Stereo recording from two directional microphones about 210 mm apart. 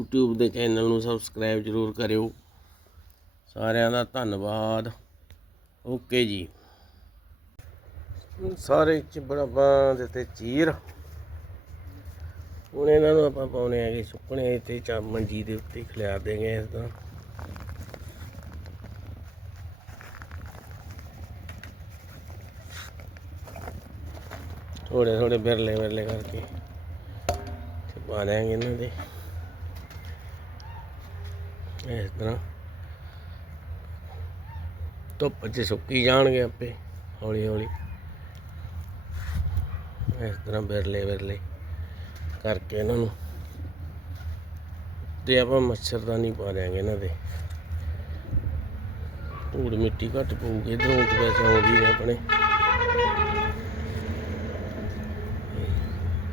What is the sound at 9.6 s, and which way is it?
Speech, 20° left (ahead or behind).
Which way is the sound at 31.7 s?
10° right (ahead or behind).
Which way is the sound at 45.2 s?
15° right (ahead or behind).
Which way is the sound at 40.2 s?
15° right (ahead or behind).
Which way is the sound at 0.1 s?
5° left (ahead or behind).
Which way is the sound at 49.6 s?
25° right (ahead or behind).